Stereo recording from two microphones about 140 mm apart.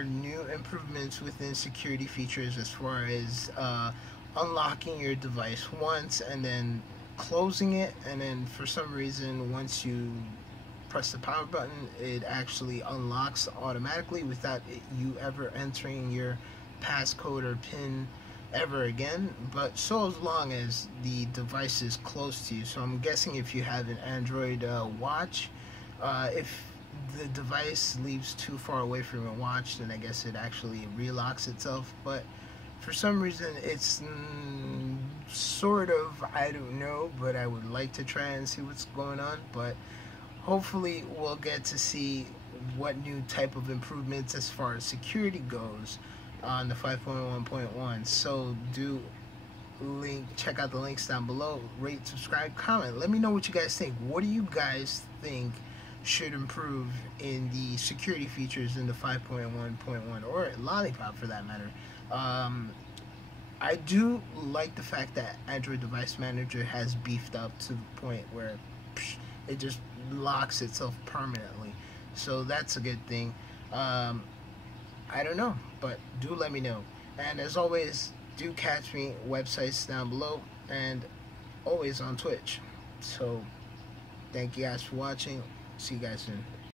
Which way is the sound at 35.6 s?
5° left (ahead or behind).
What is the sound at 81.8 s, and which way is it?
Speech, 5° left (ahead or behind).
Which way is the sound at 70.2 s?
5° left (ahead or behind).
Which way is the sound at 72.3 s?
5° left (ahead or behind).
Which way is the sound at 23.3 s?
10° left (ahead or behind).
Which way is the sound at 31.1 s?
10° left (ahead or behind).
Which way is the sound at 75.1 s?
10° left (ahead or behind).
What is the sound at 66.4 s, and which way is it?
Speech, 5° left (ahead or behind).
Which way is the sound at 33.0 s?
20° left (ahead or behind).